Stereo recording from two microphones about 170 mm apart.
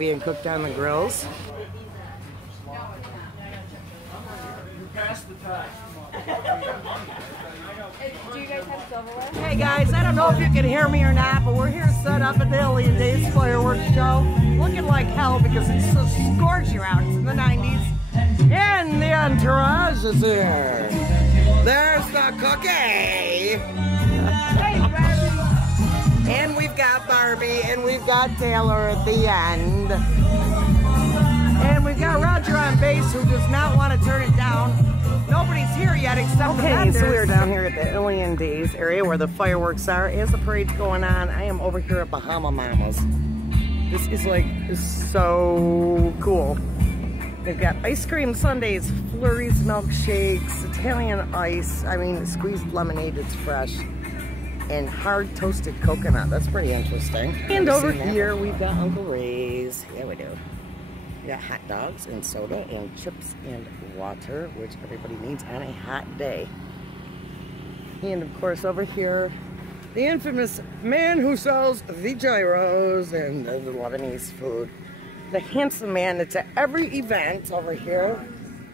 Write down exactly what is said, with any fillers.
being cooked on the grills. You passed the time. Do you guys have silverware? Hey guys, I don't know if you can hear me or not, but we're here set up at the Alien Days fireworks show. Looking like hell because it's so scorching out. It's in the nineties. And the entourage is here. There's the cookie. And we've got Barbie, and we've got Taylor at the end. And we've got Roger on bass, who does not want to turn it down. Nobody's here yet except the vendors. Okay, so we're down here at the Alien Days area where the fireworks are. As the parade's going on, I am over here at Bahama Mamas. This is like so cool. They've got ice cream sundaes, Flurries milkshakes, Italian ice. I mean, squeezed lemonade, it's fresh. And hard toasted coconut. That's pretty interesting. And over here, we've got Uncle Ray's. Yeah, we do. We got hot dogs and soda and chips and water, which everybody needs on a hot day. And of course, over here, the infamous man who sells the gyros and the Lebanese food. The handsome man that's at every event over here.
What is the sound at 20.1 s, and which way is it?
Speech, 35° right (ahead or behind).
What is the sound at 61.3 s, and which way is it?
Speech, 50° right (ahead or behind).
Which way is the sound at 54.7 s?
15° left (ahead or behind).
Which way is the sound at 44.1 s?
55° right (ahead or behind).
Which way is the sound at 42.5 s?
50° right (ahead or behind).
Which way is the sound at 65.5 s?
Centre (ahead or behind).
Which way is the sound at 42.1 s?
35° right (ahead or behind).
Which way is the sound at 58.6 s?
40° right (ahead or behind).